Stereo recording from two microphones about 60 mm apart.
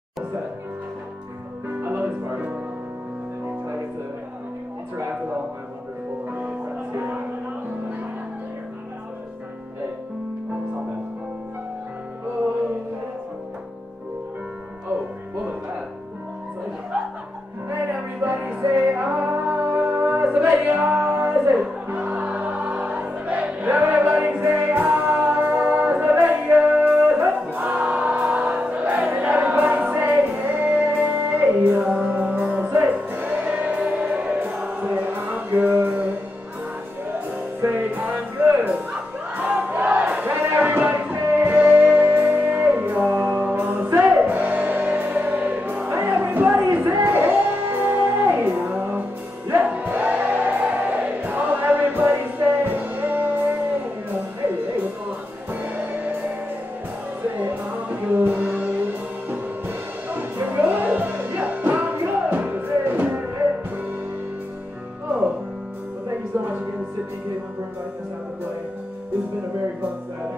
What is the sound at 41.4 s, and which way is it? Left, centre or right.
Music, right.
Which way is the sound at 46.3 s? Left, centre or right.
Right.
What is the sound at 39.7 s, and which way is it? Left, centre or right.
Crowd, right.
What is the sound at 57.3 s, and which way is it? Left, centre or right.
Music, right.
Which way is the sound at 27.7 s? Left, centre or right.
Right.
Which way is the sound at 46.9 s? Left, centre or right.
Right.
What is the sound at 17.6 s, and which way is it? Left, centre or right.
Music, right.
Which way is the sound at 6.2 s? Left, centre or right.
Right.